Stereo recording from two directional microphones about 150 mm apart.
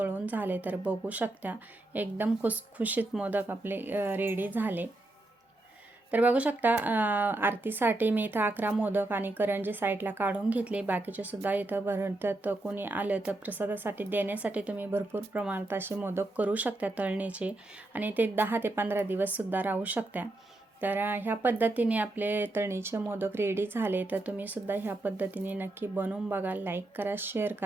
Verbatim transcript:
तळून झाले तर बघू शकता एकदम खुसखुशीत मोदक आपले रेडी झाले। तर बघू शकता आरतीसाठी मी इथं अकरा मोदक आणि करंजी साईडला काढून घेतले। बाकीचे सुद्धा इथं भरतात, कोणी आलं तर प्रसादासाठी देण्यासाठी तुम्ही भरपूर प्रमाणात असे मोदक करू शकता तळणीचे आणि ते दहा ते पंधरा दिवस सुद्धा राहू शकता। तर ह्या पद्धतीने आपले तळणीचे मोदक रेडी झाले। तर तुम्ही सुद्धा ह्या पद्धतीने नक्की बनवून बघा, लाईक करा, शेअर करा।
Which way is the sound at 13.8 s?
15° right (ahead or behind).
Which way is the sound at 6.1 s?
10° right (ahead or behind).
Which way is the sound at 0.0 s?
10° right (ahead or behind).